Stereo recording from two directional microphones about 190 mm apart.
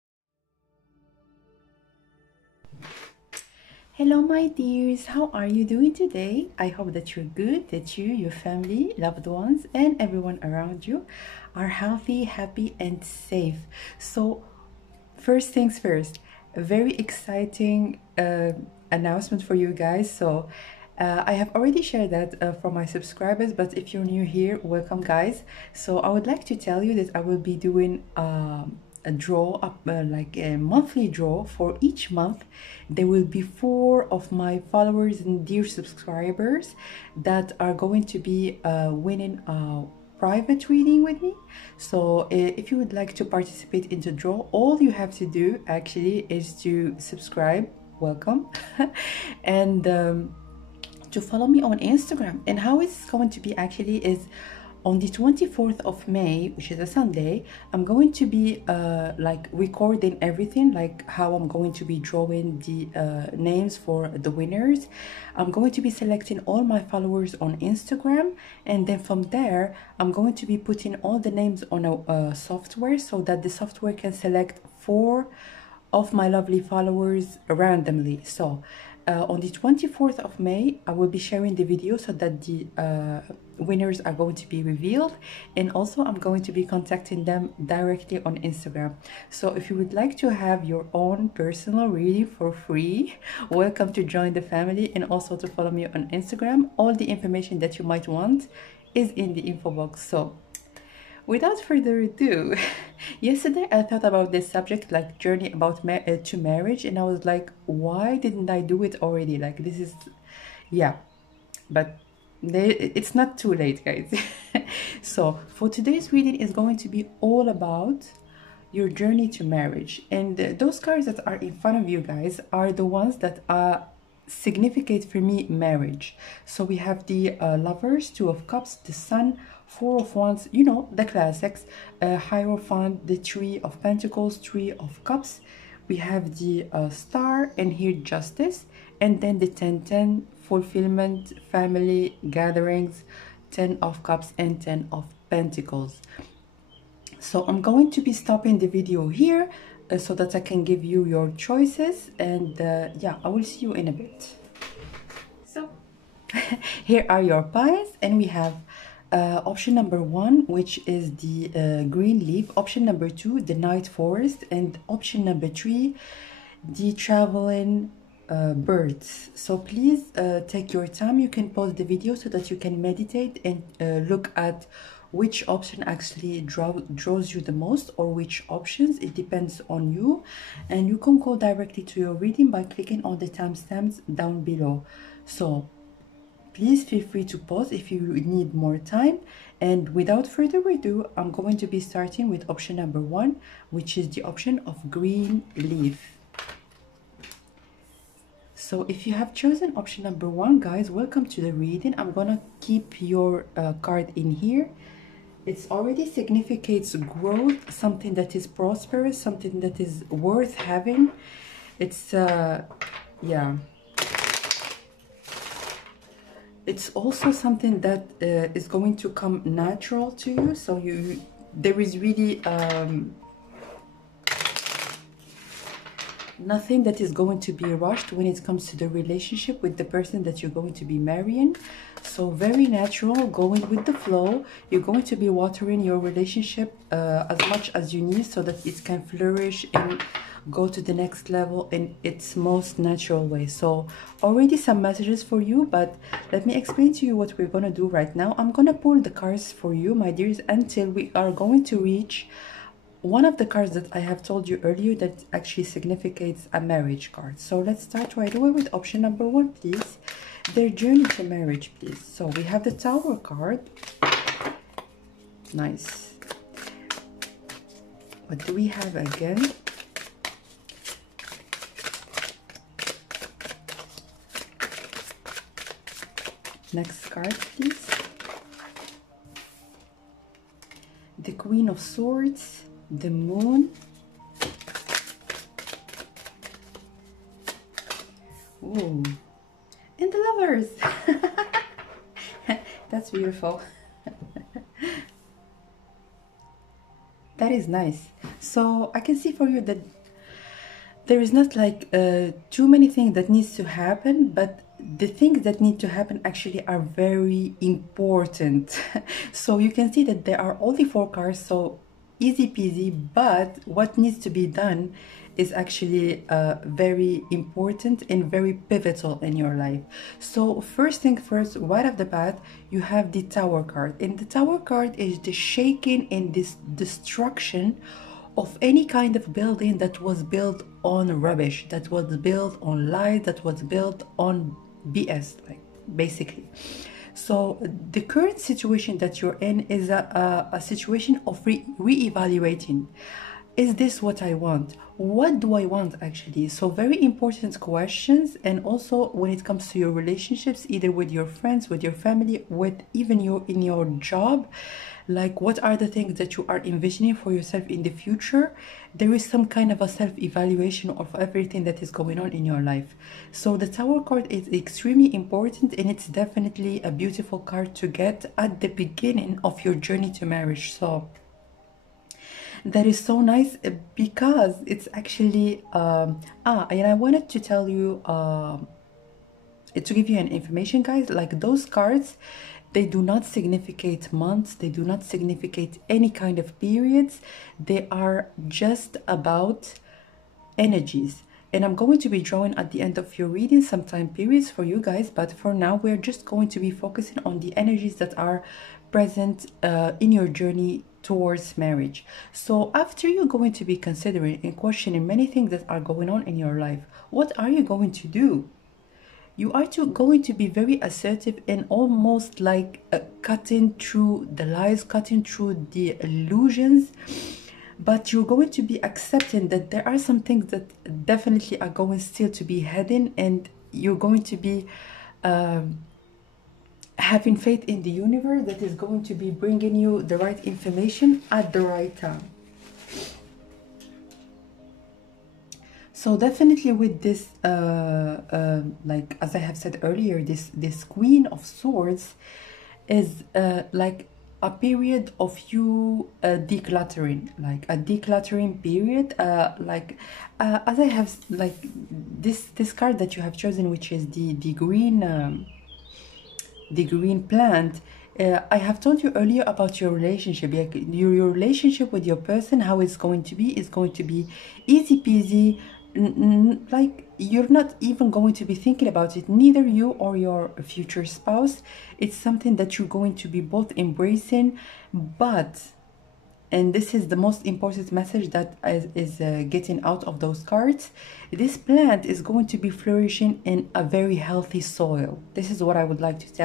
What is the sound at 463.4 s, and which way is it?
Speech, 45° left (ahead or behind).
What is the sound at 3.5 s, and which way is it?
Speech, 45° left (ahead or behind).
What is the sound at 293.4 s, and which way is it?
A woman's voice, 45° left (ahead or behind).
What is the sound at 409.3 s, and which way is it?
Speech, 40° left (ahead or behind).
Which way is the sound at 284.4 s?
10° left (ahead or behind).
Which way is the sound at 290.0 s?
50° left (ahead or behind).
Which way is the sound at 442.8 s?
45° left (ahead or behind).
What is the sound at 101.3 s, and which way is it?
Speech, 45° left (ahead or behind).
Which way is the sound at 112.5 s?
45° left (ahead or behind).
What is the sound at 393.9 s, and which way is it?
Speech, 45° left (ahead or behind).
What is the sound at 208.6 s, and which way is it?
Speech, 50° left (ahead or behind).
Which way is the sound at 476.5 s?
40° left (ahead or behind).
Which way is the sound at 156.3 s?
45° left (ahead or behind).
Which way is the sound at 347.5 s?
40° left (ahead or behind).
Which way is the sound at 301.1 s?
45° left (ahead or behind).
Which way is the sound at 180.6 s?
50° left (ahead or behind).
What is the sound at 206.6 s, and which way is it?
Speech, 50° left (ahead or behind).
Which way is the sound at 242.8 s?
40° left (ahead or behind).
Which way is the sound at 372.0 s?
45° left (ahead or behind).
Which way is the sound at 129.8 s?
45° left (ahead or behind).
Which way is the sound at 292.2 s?
50° left (ahead or behind).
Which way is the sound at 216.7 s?
50° left (ahead or behind).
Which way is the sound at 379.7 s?
45° left (ahead or behind).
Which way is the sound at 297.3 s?
45° left (ahead or behind).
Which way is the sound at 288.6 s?
35° left (ahead or behind).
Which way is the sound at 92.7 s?
45° left (ahead or behind).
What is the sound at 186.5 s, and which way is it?
Speech, 45° left (ahead or behind).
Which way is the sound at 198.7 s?
50° left (ahead or behind).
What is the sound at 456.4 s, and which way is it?
Speech, 40° left (ahead or behind).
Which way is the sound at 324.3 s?
45° left (ahead or behind).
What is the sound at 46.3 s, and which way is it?
Speech, 45° left (ahead or behind).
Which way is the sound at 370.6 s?
40° left (ahead or behind).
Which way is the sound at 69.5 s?
45° left (ahead or behind).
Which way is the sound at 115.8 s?
45° left (ahead or behind).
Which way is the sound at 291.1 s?
50° left (ahead or behind).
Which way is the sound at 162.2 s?
40° left (ahead or behind).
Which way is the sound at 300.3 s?
45° left (ahead or behind).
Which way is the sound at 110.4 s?
45° left (ahead or behind).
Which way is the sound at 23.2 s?
45° left (ahead or behind).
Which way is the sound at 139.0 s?
50° left (ahead or behind).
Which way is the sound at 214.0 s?
15° left (ahead or behind).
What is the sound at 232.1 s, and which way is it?
Speech, 45° left (ahead or behind).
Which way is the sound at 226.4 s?
50° left (ahead or behind).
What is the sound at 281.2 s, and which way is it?
A woman's voice, 40° left (ahead or behind).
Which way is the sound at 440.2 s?
40° left (ahead or behind).